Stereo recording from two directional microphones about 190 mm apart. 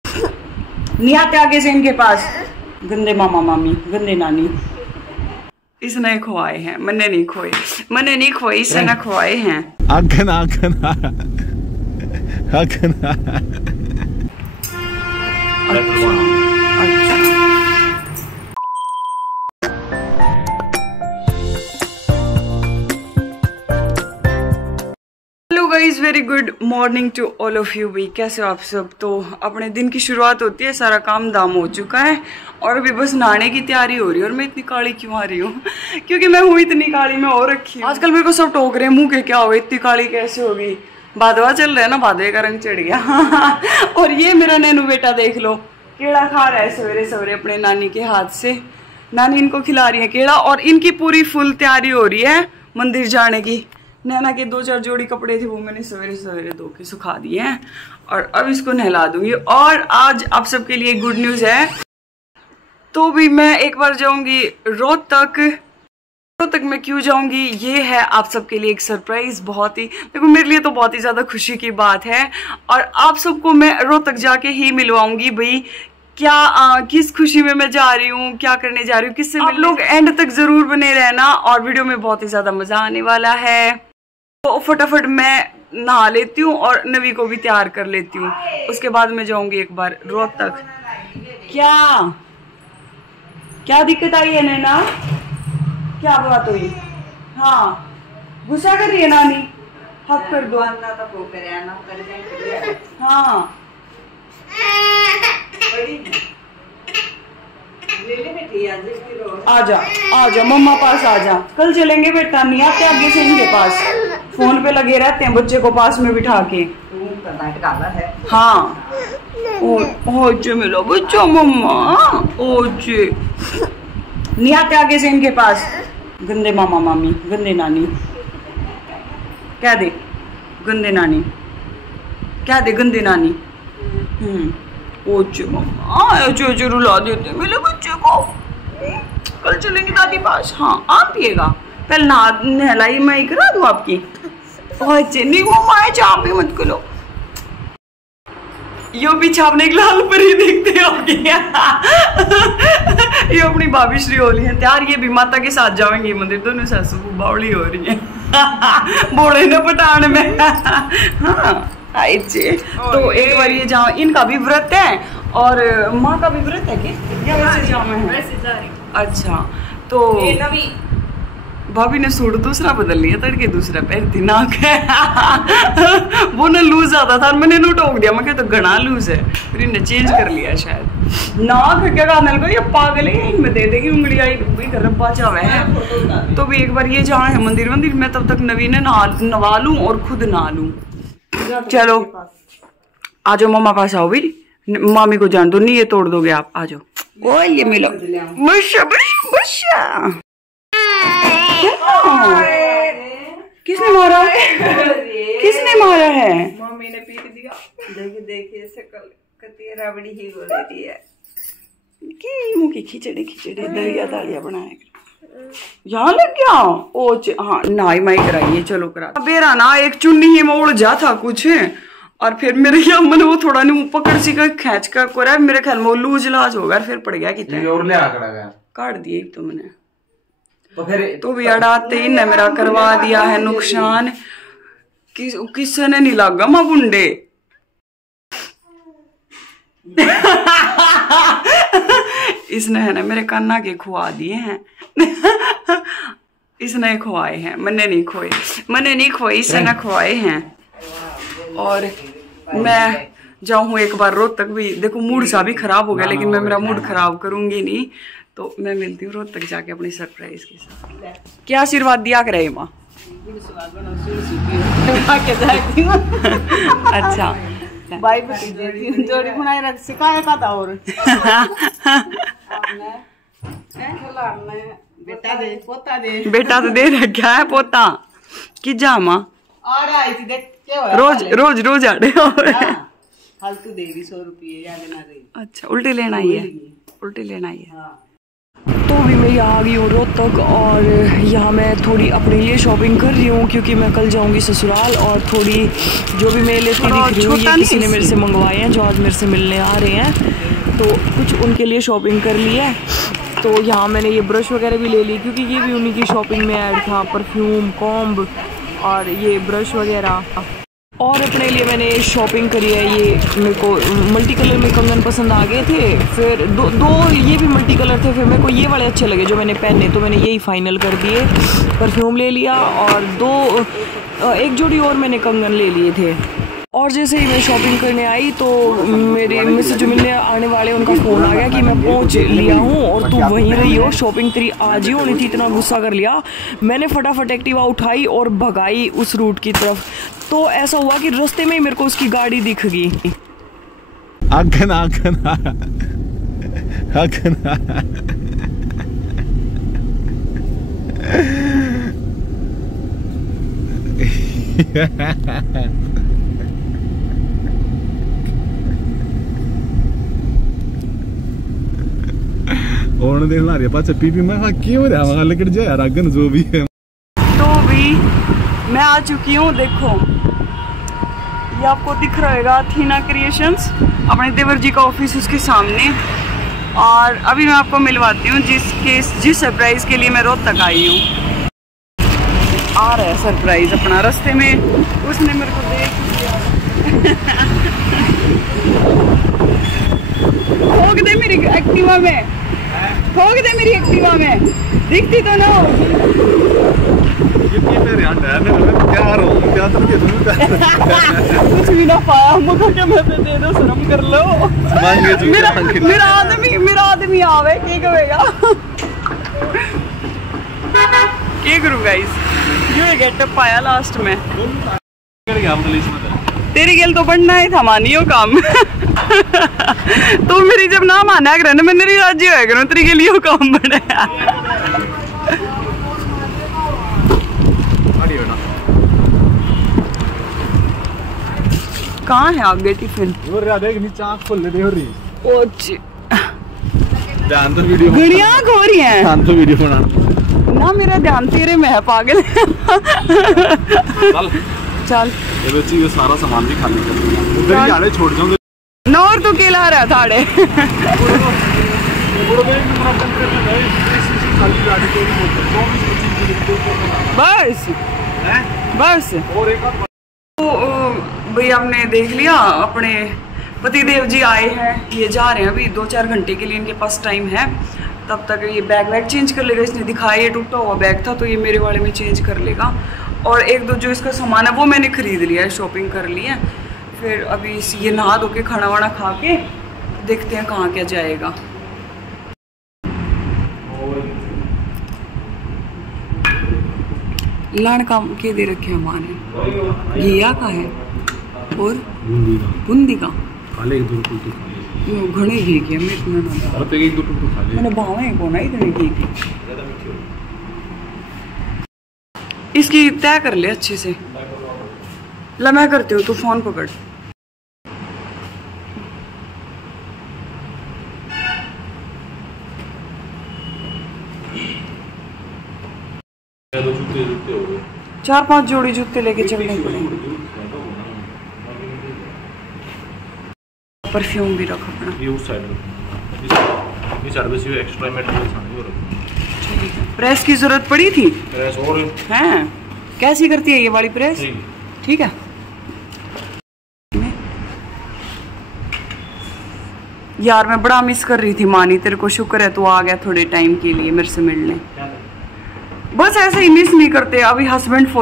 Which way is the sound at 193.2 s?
5° right (ahead or behind).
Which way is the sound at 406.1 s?
20° right (ahead or behind).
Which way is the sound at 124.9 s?
5° right (ahead or behind).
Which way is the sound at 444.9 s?
15° left (ahead or behind).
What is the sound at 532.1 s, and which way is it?
Speech, 30° right (ahead or behind).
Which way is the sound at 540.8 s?
20° right (ahead or behind).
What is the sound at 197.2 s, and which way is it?
Speech, 60° right (ahead or behind).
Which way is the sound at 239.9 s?
10° right (ahead or behind).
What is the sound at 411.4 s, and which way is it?
Speech, 5° right (ahead or behind).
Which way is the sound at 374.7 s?
5° right (ahead or behind).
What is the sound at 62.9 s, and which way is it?
A man's voice, 5° right (ahead or behind).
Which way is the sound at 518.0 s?
10° right (ahead or behind).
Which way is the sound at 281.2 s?
Centre (ahead or behind).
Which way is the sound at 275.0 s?
65° left (ahead or behind).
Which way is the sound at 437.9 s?
35° right (ahead or behind).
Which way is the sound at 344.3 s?
5° right (ahead or behind).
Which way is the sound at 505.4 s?
15° right (ahead or behind).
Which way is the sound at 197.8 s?
40° right (ahead or behind).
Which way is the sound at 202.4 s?
35° left (ahead or behind).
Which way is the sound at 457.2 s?
30° right (ahead or behind).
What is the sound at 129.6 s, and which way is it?
A man's voice, 5° right (ahead or behind).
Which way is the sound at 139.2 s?
15° right (ahead or behind).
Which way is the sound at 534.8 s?
65° right (ahead or behind).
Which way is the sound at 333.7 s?
40° left (ahead or behind).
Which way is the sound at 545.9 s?
5° right (ahead or behind).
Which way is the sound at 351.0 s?
5° right (ahead or behind).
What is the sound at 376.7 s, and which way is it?
Speech, 15° right (ahead or behind).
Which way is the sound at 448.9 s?
25° right (ahead or behind).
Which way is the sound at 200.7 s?
30° right (ahead or behind).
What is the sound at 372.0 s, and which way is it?
Speech, 10° right (ahead or behind).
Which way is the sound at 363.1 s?
15° left (ahead or behind).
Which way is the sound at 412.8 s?
30° right (ahead or behind).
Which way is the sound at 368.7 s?
15° right (ahead or behind).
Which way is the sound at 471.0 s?
30° right (ahead or behind).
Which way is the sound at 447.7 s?
20° left (ahead or behind).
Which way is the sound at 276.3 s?
Centre (ahead or behind).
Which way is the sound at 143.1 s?
10° right (ahead or behind).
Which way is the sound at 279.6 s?
30° left (ahead or behind).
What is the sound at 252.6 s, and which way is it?
A man's voice, 5° right (ahead or behind).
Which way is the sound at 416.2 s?
Centre (ahead or behind).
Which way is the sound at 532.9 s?
50° right (ahead or behind).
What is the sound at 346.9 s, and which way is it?
Speech, centre (ahead or behind).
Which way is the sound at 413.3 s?
5° right (ahead or behind).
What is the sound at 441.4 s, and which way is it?
Speech, 25° left (ahead or behind).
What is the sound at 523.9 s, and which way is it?
Speech, centre (ahead or behind).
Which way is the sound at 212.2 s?
5° right (ahead or behind).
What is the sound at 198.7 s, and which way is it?
A man's voice, 15° right (ahead or behind).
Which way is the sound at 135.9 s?
15° right (ahead or behind).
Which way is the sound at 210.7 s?
15° left (ahead or behind).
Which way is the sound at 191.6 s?
5° right (ahead or behind).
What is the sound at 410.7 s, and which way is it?
Car, 65° left (ahead or behind).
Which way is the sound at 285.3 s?
35° right (ahead or behind).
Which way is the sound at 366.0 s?
5° left (ahead or behind).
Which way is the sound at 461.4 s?
Centre (ahead or behind).